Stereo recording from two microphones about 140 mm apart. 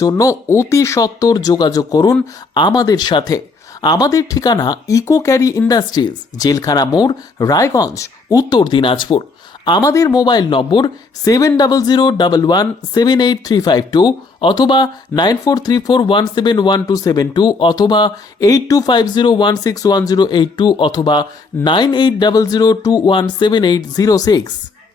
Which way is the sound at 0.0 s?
25° left (ahead or behind).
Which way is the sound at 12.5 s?
30° left (ahead or behind).